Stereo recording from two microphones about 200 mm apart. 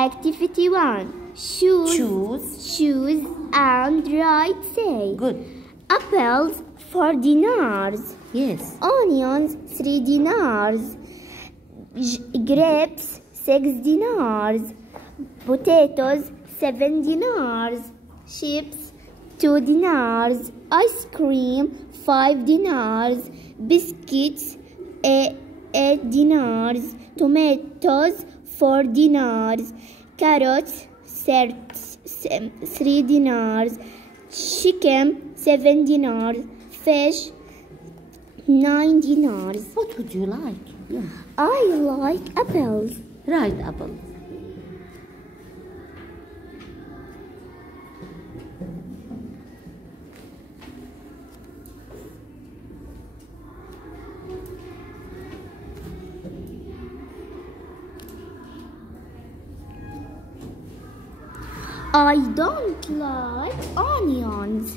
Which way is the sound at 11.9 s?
5° right (ahead or behind).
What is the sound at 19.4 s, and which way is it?
A woman's voice, 10° right (ahead or behind).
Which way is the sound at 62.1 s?
20° left (ahead or behind).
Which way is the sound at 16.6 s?
10° left (ahead or behind).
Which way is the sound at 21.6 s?
20° right (ahead or behind).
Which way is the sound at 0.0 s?
5° right (ahead or behind).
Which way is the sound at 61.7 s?
Centre (ahead or behind).